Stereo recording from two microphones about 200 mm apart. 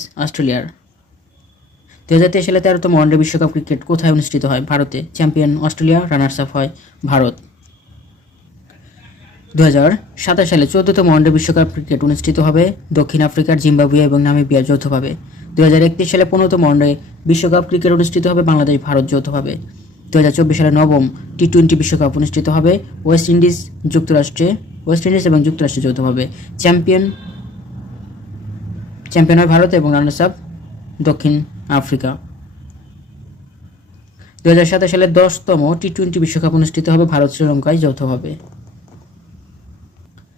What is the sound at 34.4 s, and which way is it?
Speech, 40° left (ahead or behind).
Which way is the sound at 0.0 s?
40° left (ahead or behind).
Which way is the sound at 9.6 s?
45° left (ahead or behind).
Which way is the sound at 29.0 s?
45° left (ahead or behind).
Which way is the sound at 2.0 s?
40° left (ahead or behind).